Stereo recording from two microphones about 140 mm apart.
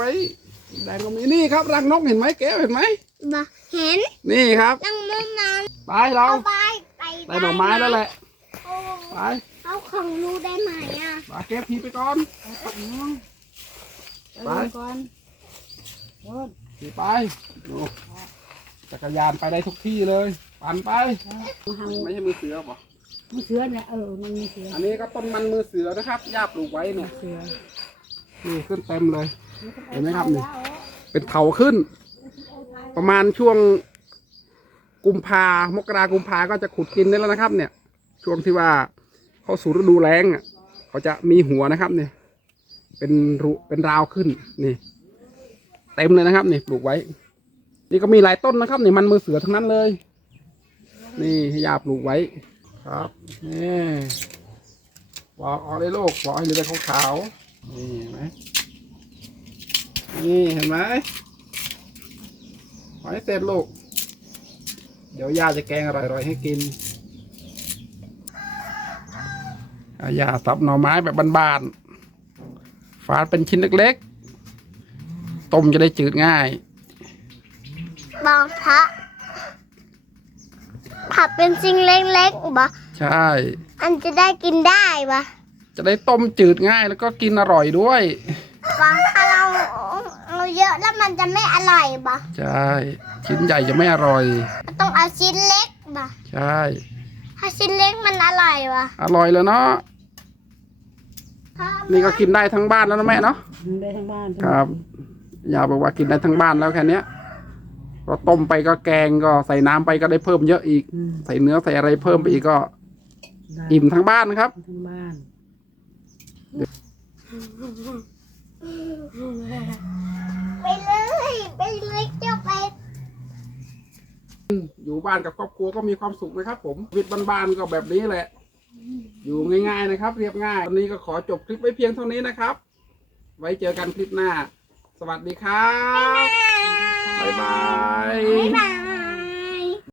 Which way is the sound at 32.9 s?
5° left (ahead or behind).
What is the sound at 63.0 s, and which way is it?
Speech, 10° right (ahead or behind).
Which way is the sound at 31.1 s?
20° left (ahead or behind).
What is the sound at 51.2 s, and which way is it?
Speech, 5° left (ahead or behind).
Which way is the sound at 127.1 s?
10° left (ahead or behind).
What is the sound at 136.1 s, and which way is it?
Music, 10° left (ahead or behind).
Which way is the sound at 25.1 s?
10° right (ahead or behind).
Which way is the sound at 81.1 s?
Centre (ahead or behind).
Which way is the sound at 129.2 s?
10° left (ahead or behind).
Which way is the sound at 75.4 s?
35° right (ahead or behind).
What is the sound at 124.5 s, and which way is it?
Speech, centre (ahead or behind).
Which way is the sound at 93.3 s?
35° right (ahead or behind).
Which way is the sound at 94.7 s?
25° right (ahead or behind).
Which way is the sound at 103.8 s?
75° right (ahead or behind).